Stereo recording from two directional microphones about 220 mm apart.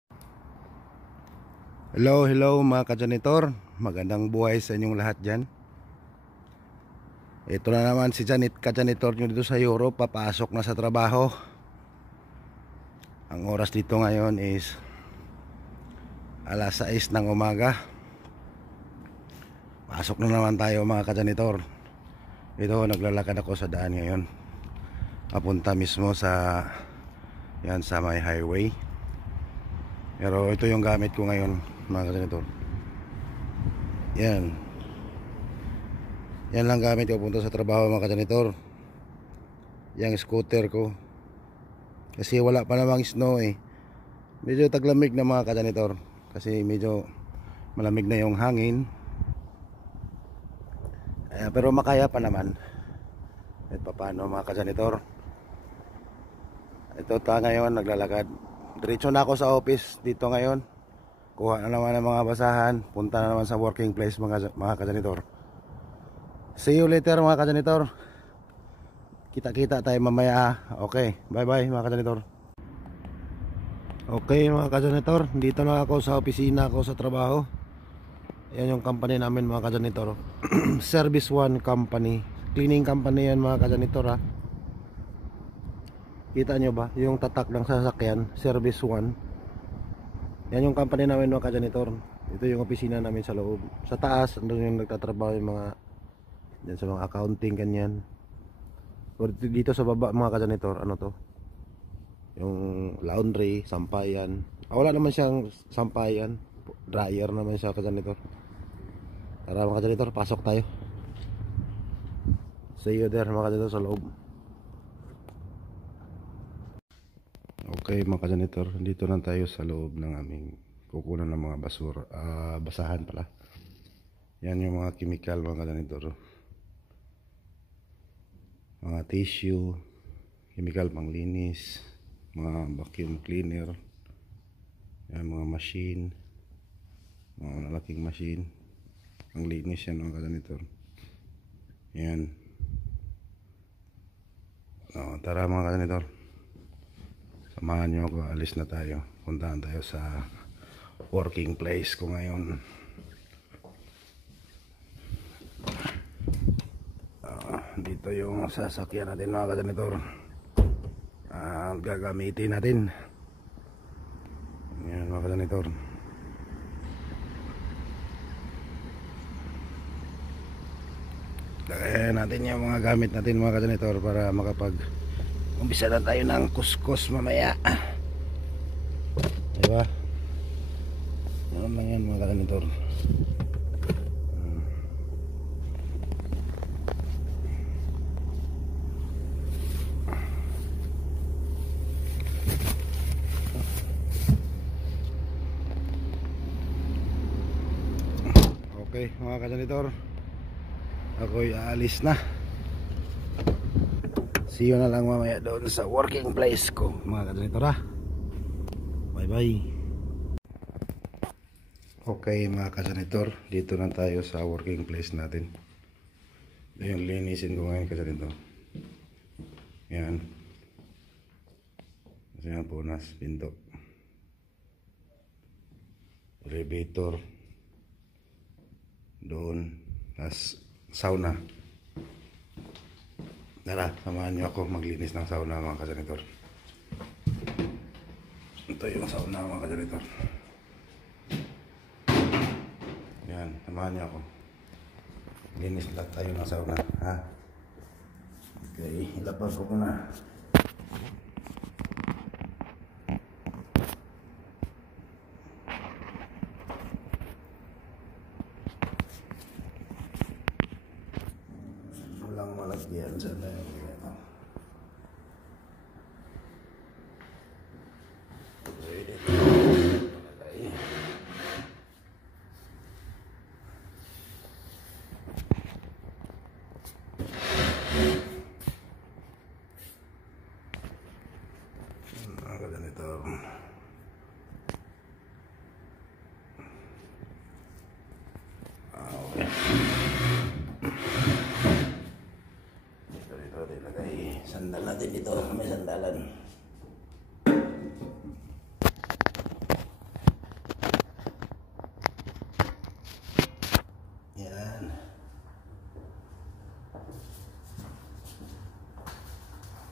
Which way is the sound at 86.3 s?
10° right (ahead or behind).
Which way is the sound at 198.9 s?
5° right (ahead or behind).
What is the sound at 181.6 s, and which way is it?
Music, 35° right (ahead or behind).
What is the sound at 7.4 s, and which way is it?
Speech, 10° right (ahead or behind).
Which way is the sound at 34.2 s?
5° right (ahead or behind).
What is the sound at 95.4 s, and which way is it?
Speech, 15° right (ahead or behind).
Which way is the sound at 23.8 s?
20° right (ahead or behind).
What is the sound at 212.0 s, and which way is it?
Speech, centre (ahead or behind).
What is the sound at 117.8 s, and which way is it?
Speech, 10° right (ahead or behind).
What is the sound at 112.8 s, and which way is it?
Speech, 20° right (ahead or behind).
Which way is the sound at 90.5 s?
10° right (ahead or behind).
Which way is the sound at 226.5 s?
20° right (ahead or behind).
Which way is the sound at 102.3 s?
25° right (ahead or behind).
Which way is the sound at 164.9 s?
5° right (ahead or behind).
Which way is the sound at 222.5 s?
5° right (ahead or behind).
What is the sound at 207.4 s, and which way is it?
Speech, 5° right (ahead or behind).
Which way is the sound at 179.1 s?
25° right (ahead or behind).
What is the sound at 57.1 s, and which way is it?
Speech, 10° right (ahead or behind).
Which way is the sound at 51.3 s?
15° right (ahead or behind).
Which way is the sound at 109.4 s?
40° right (ahead or behind).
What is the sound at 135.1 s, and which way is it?
Speech, 5° left (ahead or behind).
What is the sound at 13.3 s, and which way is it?
Speech, 5° right (ahead or behind).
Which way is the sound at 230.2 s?
10° right (ahead or behind).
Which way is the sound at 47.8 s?
15° right (ahead or behind).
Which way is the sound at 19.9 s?
5° right (ahead or behind).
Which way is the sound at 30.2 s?
15° right (ahead or behind).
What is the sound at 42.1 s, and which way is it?
A man's voice, centre (ahead or behind).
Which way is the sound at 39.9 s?
Centre (ahead or behind).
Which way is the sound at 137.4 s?
5° left (ahead or behind).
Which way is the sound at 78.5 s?
5° right (ahead or behind).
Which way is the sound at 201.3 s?
10° right (ahead or behind).